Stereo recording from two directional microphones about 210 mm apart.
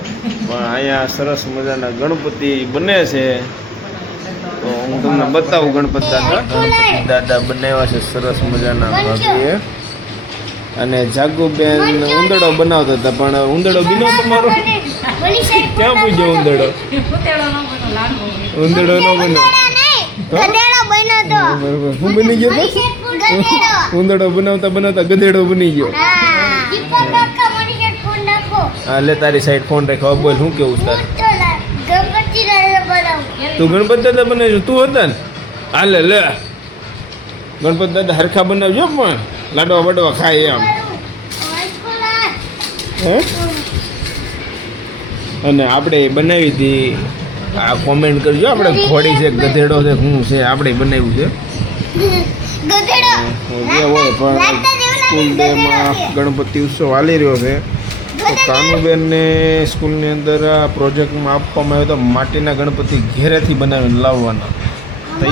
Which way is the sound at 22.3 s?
20° right (ahead or behind).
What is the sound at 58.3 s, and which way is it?
Speech, centre (ahead or behind).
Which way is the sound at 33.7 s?
25° right (ahead or behind).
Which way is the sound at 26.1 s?
5° right (ahead or behind).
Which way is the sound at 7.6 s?
10° right (ahead or behind).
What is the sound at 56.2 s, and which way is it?
Speech, 15° right (ahead or behind).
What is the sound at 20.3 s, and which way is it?
Cat, 5° right (ahead or behind).